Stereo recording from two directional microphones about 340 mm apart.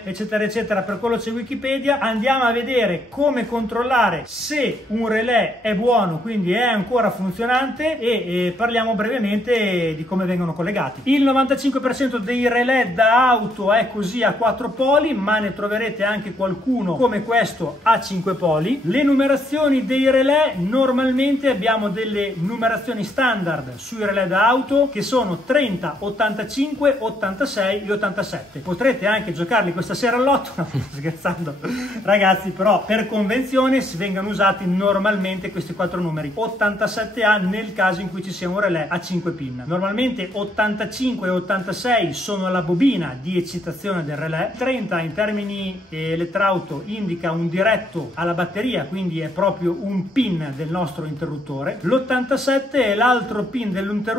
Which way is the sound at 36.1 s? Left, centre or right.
Centre.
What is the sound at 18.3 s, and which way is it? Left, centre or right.
A man's voice, centre.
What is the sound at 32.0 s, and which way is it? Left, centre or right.
A man's voice, centre.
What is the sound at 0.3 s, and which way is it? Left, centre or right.
Speech, centre.